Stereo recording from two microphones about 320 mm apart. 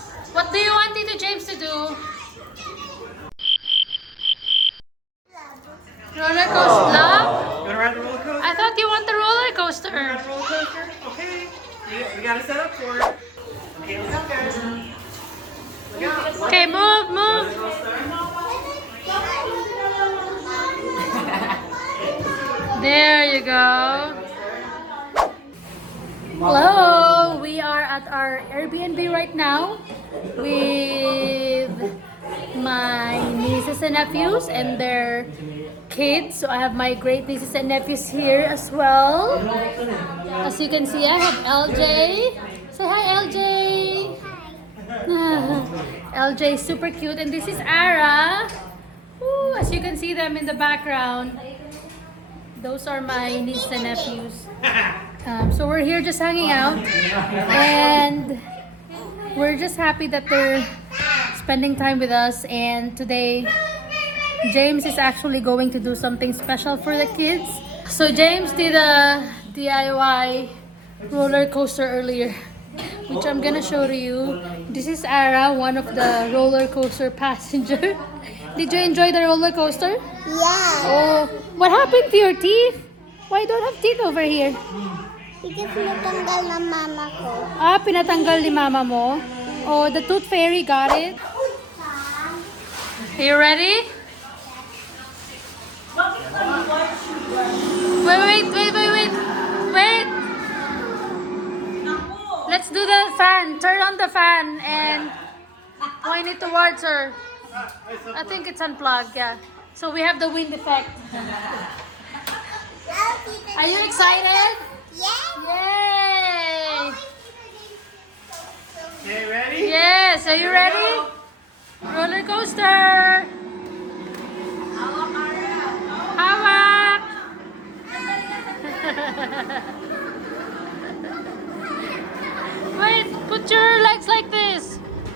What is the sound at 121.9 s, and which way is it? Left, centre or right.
Speech, centre.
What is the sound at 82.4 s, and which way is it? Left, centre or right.
A woman's voice, centre.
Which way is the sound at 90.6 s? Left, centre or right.
Centre.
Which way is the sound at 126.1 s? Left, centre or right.
Centre.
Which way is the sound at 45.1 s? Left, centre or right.
Centre.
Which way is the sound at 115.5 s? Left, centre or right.
Centre.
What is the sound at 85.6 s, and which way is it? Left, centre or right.
A woman's voice, centre.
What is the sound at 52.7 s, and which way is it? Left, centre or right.
A woman's voice, centre.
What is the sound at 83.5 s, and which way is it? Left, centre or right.
A woman's voice, centre.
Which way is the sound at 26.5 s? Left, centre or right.
Centre.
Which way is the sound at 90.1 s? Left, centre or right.
Centre.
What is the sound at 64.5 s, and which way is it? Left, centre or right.
A woman's voice, centre.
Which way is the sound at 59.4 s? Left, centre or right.
Centre.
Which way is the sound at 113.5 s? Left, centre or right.
Centre.